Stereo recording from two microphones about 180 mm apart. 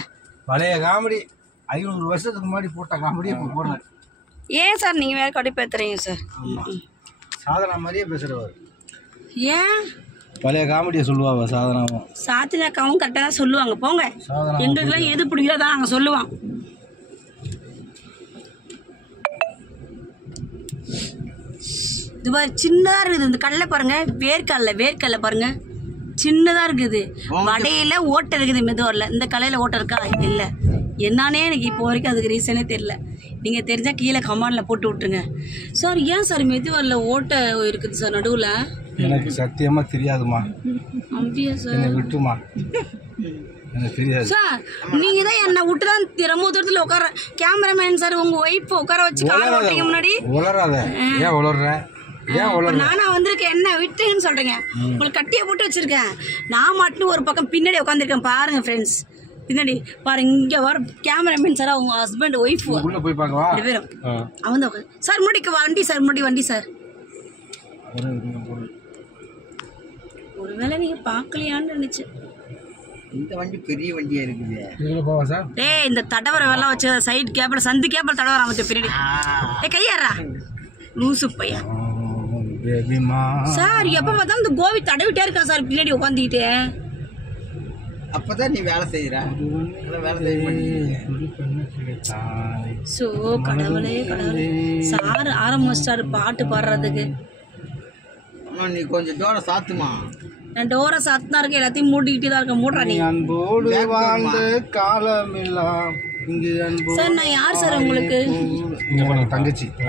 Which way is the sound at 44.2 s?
20° right (ahead or behind).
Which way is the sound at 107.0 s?
30° right (ahead or behind).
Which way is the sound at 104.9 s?
15° left (ahead or behind).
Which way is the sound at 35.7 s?
30° right (ahead or behind).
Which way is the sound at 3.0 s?
25° left (ahead or behind).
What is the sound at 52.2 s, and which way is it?
A man's voice, 35° right (ahead or behind).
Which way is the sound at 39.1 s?
25° left (ahead or behind).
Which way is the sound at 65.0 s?
15° right (ahead or behind).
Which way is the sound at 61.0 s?
45° right (ahead or behind).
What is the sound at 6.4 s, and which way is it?
Speech, 45° left (ahead or behind).